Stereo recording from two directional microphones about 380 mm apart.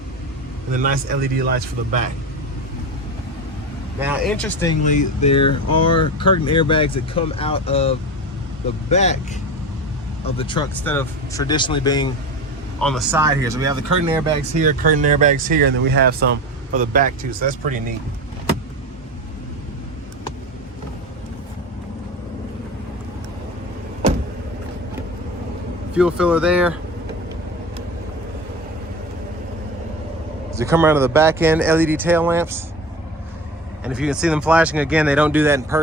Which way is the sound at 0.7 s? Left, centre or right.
Right.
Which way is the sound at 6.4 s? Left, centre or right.
Centre.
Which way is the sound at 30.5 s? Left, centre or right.
Centre.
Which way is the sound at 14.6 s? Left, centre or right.
Centre.